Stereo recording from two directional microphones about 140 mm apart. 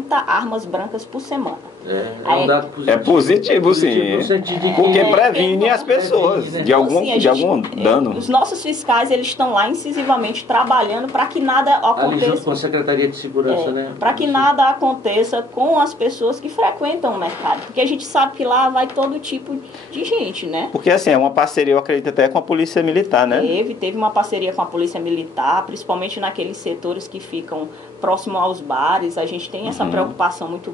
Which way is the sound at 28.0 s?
15° right (ahead or behind).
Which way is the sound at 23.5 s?
15° right (ahead or behind).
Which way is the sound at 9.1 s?
15° right (ahead or behind).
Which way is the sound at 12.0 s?
25° right (ahead or behind).